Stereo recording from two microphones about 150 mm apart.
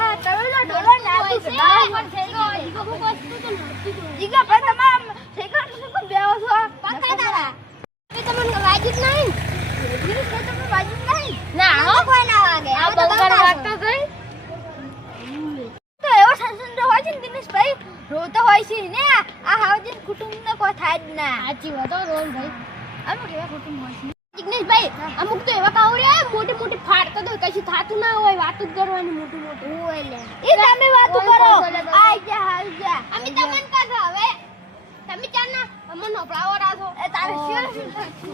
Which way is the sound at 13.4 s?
Centre (ahead or behind).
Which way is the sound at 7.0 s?
25° right (ahead or behind).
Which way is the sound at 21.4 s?
30° right (ahead or behind).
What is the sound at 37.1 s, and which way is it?
A child's voice, 5° right (ahead or behind).